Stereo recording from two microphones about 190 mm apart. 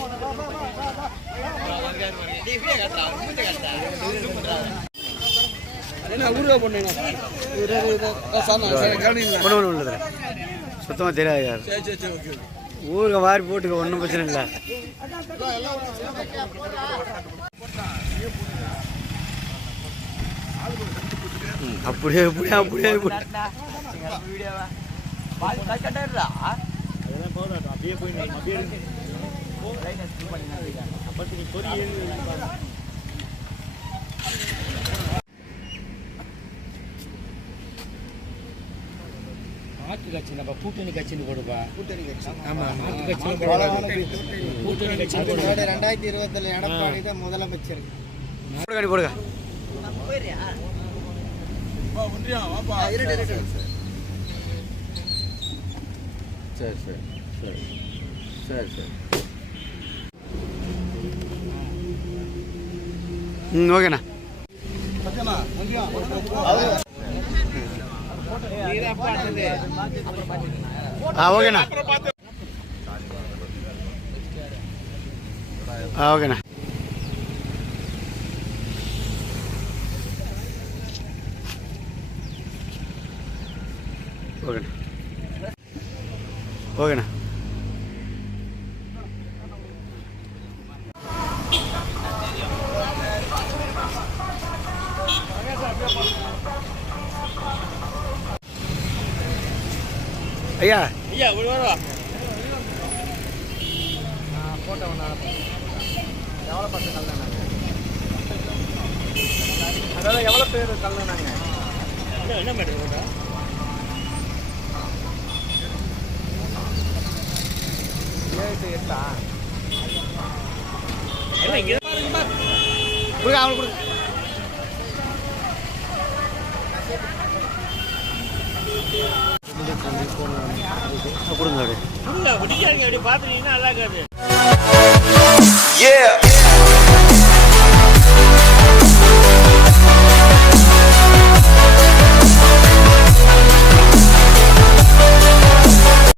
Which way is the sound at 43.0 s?
55° right (ahead or behind).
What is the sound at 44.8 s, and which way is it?
Speech, 50° right (ahead or behind).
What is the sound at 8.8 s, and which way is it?
Speech, 60° right (ahead or behind).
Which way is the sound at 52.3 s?
15° right (ahead or behind).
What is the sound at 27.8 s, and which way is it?
Speech, 30° left (ahead or behind).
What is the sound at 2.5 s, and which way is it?
Speech, 40° right (ahead or behind).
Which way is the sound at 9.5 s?
5° left (ahead or behind).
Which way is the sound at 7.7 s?
30° right (ahead or behind).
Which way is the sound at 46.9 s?
40° left (ahead or behind).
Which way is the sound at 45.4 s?
40° left (ahead or behind).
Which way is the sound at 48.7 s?
Centre (ahead or behind).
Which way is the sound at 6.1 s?
60° right (ahead or behind).